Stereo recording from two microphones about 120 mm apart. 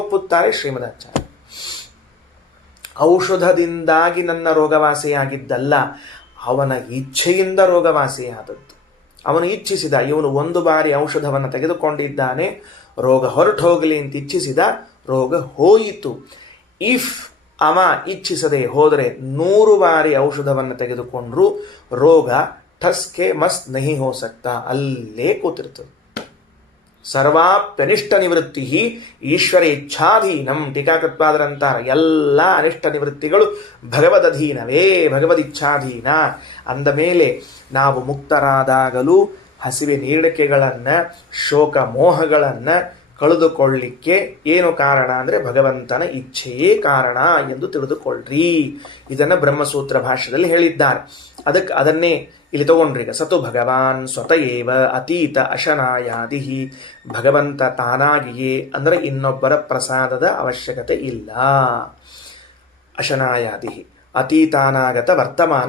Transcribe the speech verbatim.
ಒಪ್ಪುತ್ತಾರೆ ಶ್ರೀಮದಾಚಾರ್ಯ. ಔಷಧದಿಂದಾಗಿ ನನ್ನ ರೋಗವಾಸಿಯಾಗಿದ್ದಲ್ಲ, ಅವನ ಇಚ್ಛೆಯಿಂದ ರೋಗವಾಸಿಯಾದದ್ದು. ಅವನು ಇಚ್ಛಿಸಿದ, ಇವನು ಒಂದು ಬಾರಿ ಔಷಧವನ್ನು ತೆಗೆದುಕೊಂಡಿದ್ದಾನೆ, ರೋಗ ಹೊರಟು ಹೋಗಲಿ ಅಂತ ಇಚ್ಛಿಸಿದ, ರೋಗ ಹೋಯಿತು. ಇಫ್ ಅವ ಇಚ್ಛಿಸದೆ ಹೋದರೆ ನೂರು ಬಾರಿ ಔಷಧವನ್ನು ತೆಗೆದುಕೊಂಡ್ರೂ ರೋಗ ಠಸ್ಕೆ ಮಸ್ತ್ ನಹಿ ಹೋ ಸಕ್ತಾ, ಅಲ್ಲೇ ಕೂತಿರ್ತದೆ. ಸರ್ವಾಪ್ಯನಿಷ್ಟ ನಿವೃತ್ತಿ ಈಶ್ವರ ಇಚ್ಛಾಧೀನಂ. ಟೀಕಾಕೃತ್ಪಾದರಂತಾರ ಎಲ್ಲ ಅನಿಷ್ಟ ನಿವೃತ್ತಿಗಳು ಭಗವದಧೀನವೇ, ಭಗವದಿಚ್ಛಾಧೀನ. ಅಂದ ಮೇಲೆ ನಾವು ಮುಕ್ತರಾದಾಗಲೂ ಹಸಿವೆ ನೀಡಿಕೆಗಳನ್ನು, ಶೋಕ ಮೋಹಗಳನ್ನು ಕಳೆದುಕೊಳ್ಳಿಕ್ಕೆ ಏನು ಕಾರಣ ಅಂದರೆ ಭಗವಂತನ ಇಚ್ಛೆಯೇ ಕಾರಣ ಎಂದು ತಿಳಿದುಕೊಳ್ಳ್ರಿ. ಇದನ್ನು ಬ್ರಹ್ಮಸೂತ್ರ ಭಾಷ್ಯದಲ್ಲಿ ಹೇಳಿದ್ದಾರೆ. ಅದಕ್ಕೆ ಅದನ್ನೇ ಇಲ್ಲಿ ತಗೊಂಡ್ರಿ. ಈಗ ಸತು ಭಗವಾನ್ ಸ್ವತಯೇವ ಅತೀತ ಅಶನಾಯಾದಿ. ಭಗವಂತ ತಾನಾಗಿಯೇ ಅಂದರೆ ಇನ್ನೊಬ್ಬರ ಪ್ರಸಾದದ ಅವಶ್ಯಕತೆ ಇಲ್ಲ. ಅಶನಾಯಾದಿ ಅತೀತಾನಾಗತ ವರ್ತಮಾನ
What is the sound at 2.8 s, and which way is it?
Speech, 40° left (ahead or behind).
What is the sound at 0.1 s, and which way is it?
Speech, 45° left (ahead or behind).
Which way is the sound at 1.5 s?
40° left (ahead or behind).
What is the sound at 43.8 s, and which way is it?
Speech, 45° left (ahead or behind).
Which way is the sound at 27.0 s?
40° left (ahead or behind).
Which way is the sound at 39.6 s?
40° left (ahead or behind).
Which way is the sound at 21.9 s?
40° left (ahead or behind).